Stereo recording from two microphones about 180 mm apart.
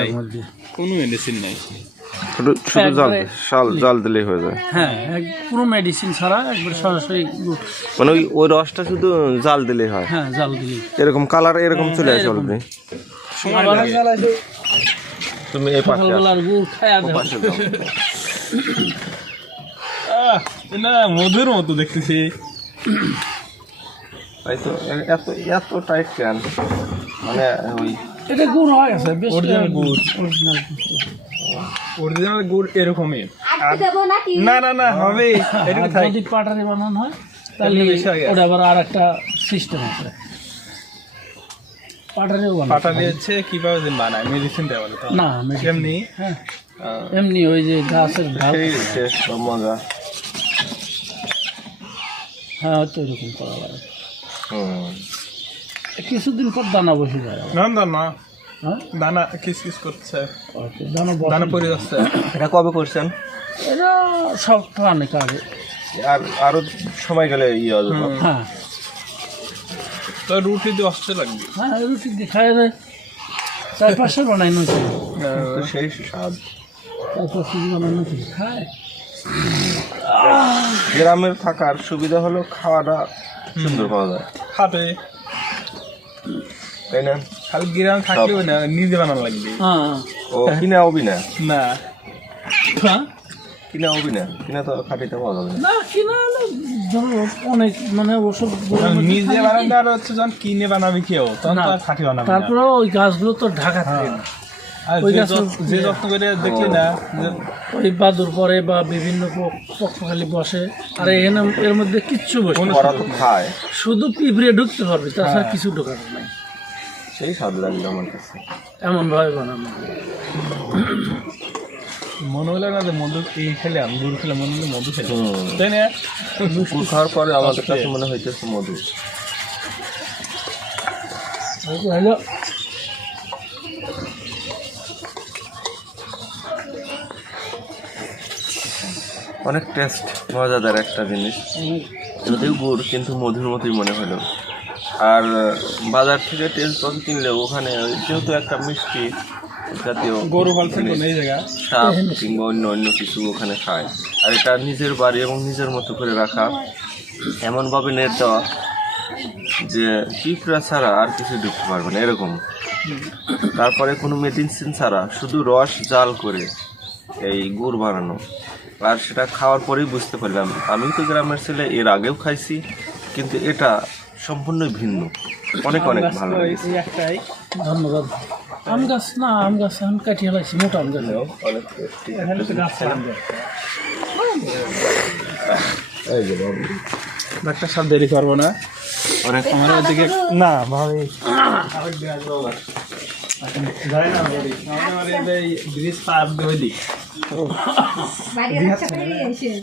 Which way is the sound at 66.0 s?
5° left (ahead or behind).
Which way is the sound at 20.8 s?
30° right (ahead or behind).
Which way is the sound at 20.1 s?
35° right (ahead or behind).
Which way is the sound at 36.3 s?
45° right (ahead or behind).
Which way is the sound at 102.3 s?
5° right (ahead or behind).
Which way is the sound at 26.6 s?
15° right (ahead or behind).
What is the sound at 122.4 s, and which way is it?
Speech, 15° right (ahead or behind).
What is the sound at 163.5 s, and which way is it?
Speech, 10° left (ahead or behind).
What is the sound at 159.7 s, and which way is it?
Speech, 10° left (ahead or behind).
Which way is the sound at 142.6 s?
10° left (ahead or behind).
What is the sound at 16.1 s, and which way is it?
Speech, 75° right (ahead or behind).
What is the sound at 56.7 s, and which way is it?
Speech, 50° right (ahead or behind).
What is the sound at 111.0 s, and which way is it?
Speech, 10° right (ahead or behind).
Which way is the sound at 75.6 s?
5° left (ahead or behind).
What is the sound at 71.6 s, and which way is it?
Speech, 45° right (ahead or behind).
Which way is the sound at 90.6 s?
10° left (ahead or behind).